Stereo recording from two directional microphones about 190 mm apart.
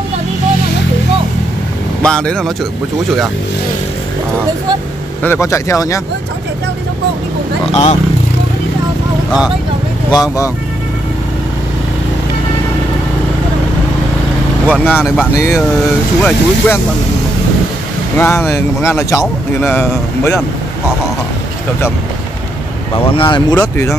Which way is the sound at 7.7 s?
35° left (ahead or behind).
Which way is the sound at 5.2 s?
15° left (ahead or behind).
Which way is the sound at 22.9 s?
30° left (ahead or behind).